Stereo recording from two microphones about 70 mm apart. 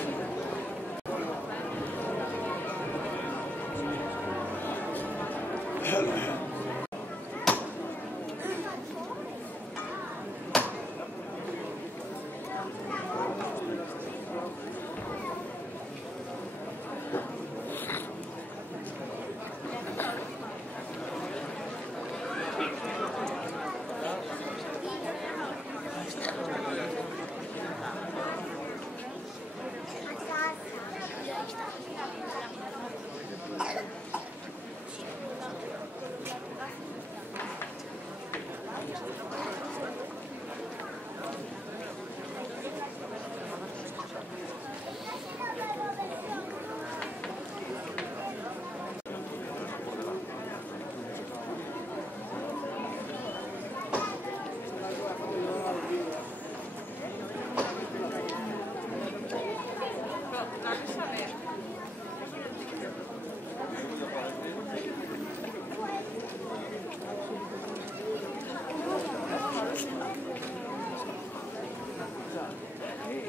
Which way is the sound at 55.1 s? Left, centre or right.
Left.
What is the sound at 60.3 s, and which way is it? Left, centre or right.
Chatter, left.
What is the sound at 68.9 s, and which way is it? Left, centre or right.
Chatter, left.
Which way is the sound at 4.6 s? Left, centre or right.
Left.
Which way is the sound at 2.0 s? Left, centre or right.
Left.